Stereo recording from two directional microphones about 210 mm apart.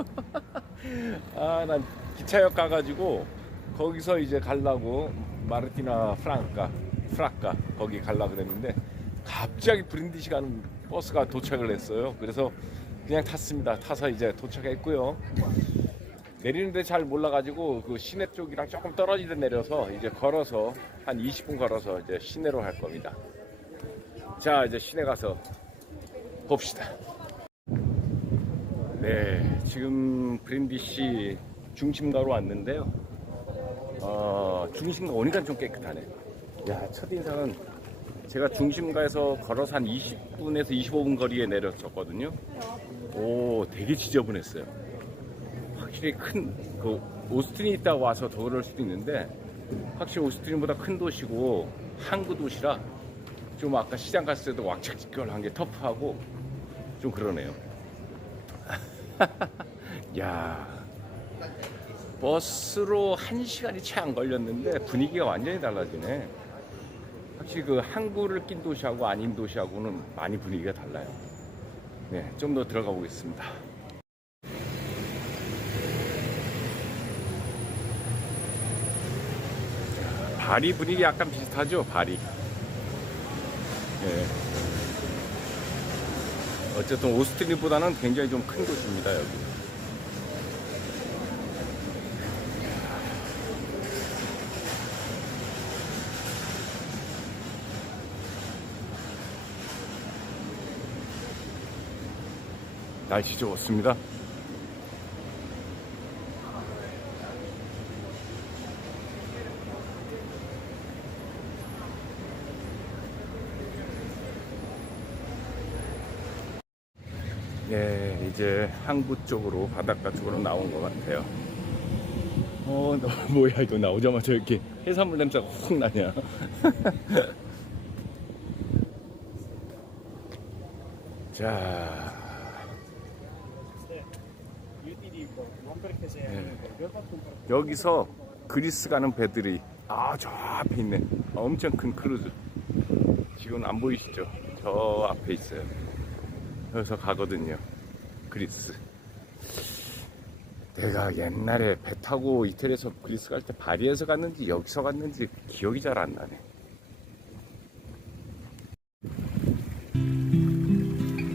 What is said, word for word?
아, 난 기차역 가가지고 거기서 이제 가려고 마르티나 프랑카 프라카 거기 가려고 그랬는데 갑자기 브린디시 가는 버스가 도착을 했어요. 그래서 그냥 탔습니다. 타서 이제 도착했고요. 내리는데 잘 몰라가지고 그 시내 쪽이랑 조금 떨어지게 내려서 이제 걸어서 한 이십 분 걸어서 이제 시내로 갈 겁니다. 자, 이제 시내 가서 봅시다. 네, 지금 브린디시 중심가로 왔는데요. 어, 중심가 오니까 좀 깨끗하네. 야, 첫인상은 제가 중심가에서 걸어서 한 이십 분에서 이십오 분 거리에 내렸었거든요. 오, 되게 지저분했어요. 확실히 큰, 그, 오스틴이 있다고 와서 더 그럴 수도 있는데, 확실히 오스틴보다 큰 도시고, 항구 도시라, 좀 아까 시장 갔을 때도 왕착직결한 게 터프하고, 좀 그러네요. 야, 버스로 한 시간이 채 안 걸렸는데, 분위기가 완전히 달라지네. 확실히 그 항구를 낀 도시하고 아닌 도시하고는 많이 분위기가 달라요. 네, 좀 더 들어가 보겠습니다. 바리 분위기 약간 비슷하죠, 바리. 네. 어쨌든 오스틴보다는 굉장히 좀 큰 도시입니다, 여기. 날씨 좋습니다. 네, 이제 항구 쪽으로, 바닷가 쪽으로 나온 것 같아요. 어, 너 뭐야, 이거 나오자마자 이렇게 해산물 냄새가 훅 나냐. 자. 네. 여기서 그리스 가는 배들이, 아, 저 앞에 있네. 엄청 큰 크루즈. 지금 안 보이시죠? 저 앞에 있어요. 여기서 가거든요, 그리스. 내가 옛날에 배 타고 이태리에서 그리스 갈 때 바리에서 갔는지 여기서 갔는지 기억이 잘 안 나네.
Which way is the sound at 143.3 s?
5° left (ahead or behind).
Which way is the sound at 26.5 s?
5° left (ahead or behind).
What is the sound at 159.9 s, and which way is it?
Music, centre (ahead or behind).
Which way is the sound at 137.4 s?
15° left (ahead or behind).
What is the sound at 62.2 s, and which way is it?
Speech, centre (ahead or behind).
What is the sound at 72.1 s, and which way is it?
Speech, 5° right (ahead or behind).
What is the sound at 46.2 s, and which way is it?
Speech, 10° right (ahead or behind).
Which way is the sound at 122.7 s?
25° left (ahead or behind).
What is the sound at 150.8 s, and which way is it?
Speech, 15° left (ahead or behind).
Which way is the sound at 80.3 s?
10° left (ahead or behind).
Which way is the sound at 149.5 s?
10° left (ahead or behind).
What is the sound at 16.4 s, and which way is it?
Speech, 5° left (ahead or behind).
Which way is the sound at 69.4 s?
5° right (ahead or behind).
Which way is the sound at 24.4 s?
10° left (ahead or behind).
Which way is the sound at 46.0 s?
10° right (ahead or behind).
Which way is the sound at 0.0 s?
Centre (ahead or behind).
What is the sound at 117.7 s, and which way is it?
Speech, 10° left (ahead or behind).